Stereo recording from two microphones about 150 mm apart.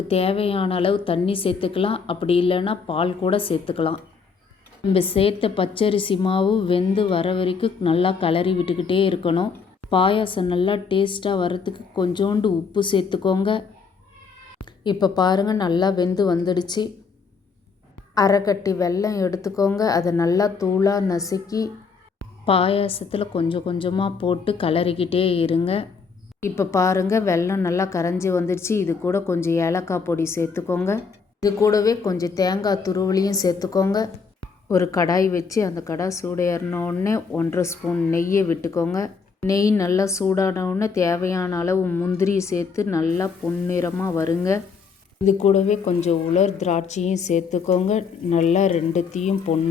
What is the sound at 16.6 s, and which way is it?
A woman's voice, 30° left (ahead or behind).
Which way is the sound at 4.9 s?
40° left (ahead or behind).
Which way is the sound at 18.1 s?
25° left (ahead or behind).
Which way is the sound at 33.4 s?
25° left (ahead or behind).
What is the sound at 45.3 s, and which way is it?
Speech, 50° left (ahead or behind).